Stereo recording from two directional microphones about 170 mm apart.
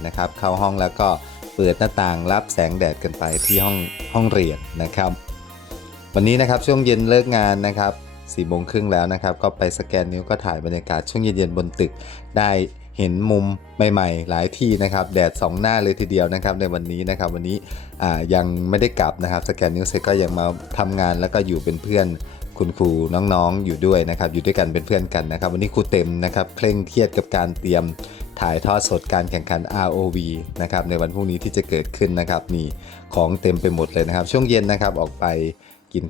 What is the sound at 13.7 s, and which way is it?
Speech, 35° left (ahead or behind).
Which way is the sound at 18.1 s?
40° left (ahead or behind).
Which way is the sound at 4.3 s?
35° left (ahead or behind).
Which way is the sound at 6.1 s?
35° left (ahead or behind).